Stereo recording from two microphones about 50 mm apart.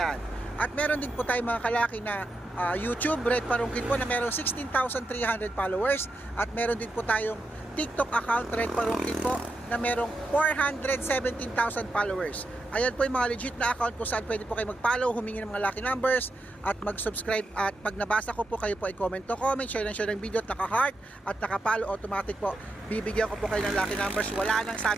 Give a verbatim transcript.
At meron din po tayong mga kalaki na uh, YouTube, Red Parungkit po, na meron sixteen thousand three hundred followers. At meron din po tayong TikTok account, Red Parungkit po, na merong four hundred seventeen thousand followers. Ayan po yung mga legit na account kung saan pwede po kayo mag-follow, humingi ng mga lucky numbers, at mag-subscribe. At pag nabasa ko po, kayo po ay comment to comment, share and share ng video at naka-heart at naka-follow, automatic po bibigyan ko po kayo ng lucky numbers. Wala nang sabi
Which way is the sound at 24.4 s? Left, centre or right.
Centre.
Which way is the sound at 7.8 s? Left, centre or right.
Left.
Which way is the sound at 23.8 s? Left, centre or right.
Centre.